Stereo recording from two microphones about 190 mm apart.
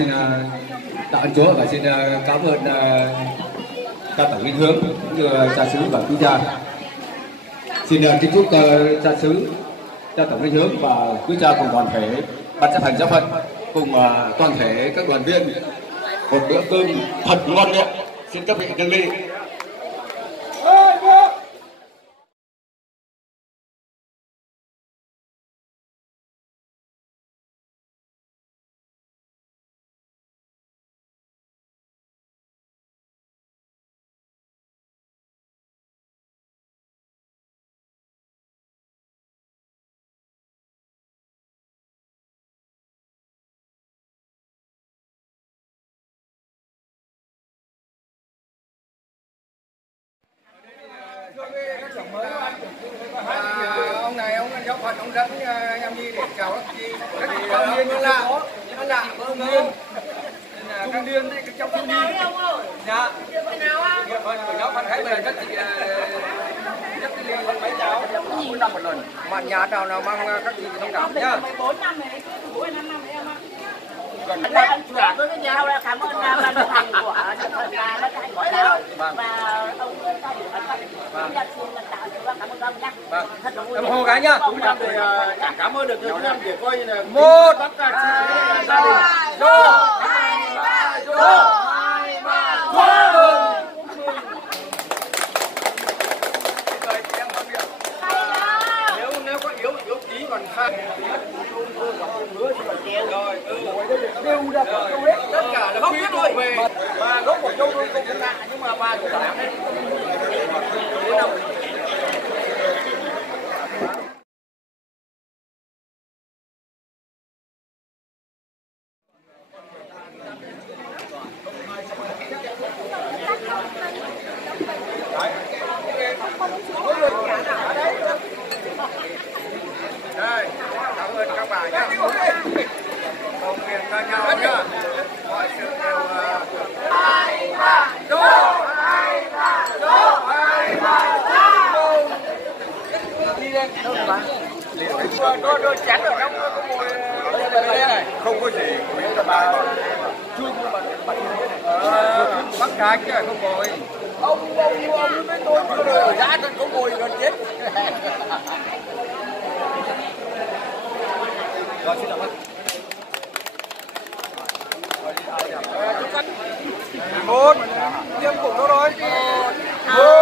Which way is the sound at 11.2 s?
25° left (ahead or behind).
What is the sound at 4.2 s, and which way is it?
A man's voice, 35° right (ahead or behind).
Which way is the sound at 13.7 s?
45° right (ahead or behind).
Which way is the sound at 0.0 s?
60° right (ahead or behind).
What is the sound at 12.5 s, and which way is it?
A man's voice, 10° right (ahead or behind).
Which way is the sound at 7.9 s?
45° left (ahead or behind).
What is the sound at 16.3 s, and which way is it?
A man's voice, 40° right (ahead or behind).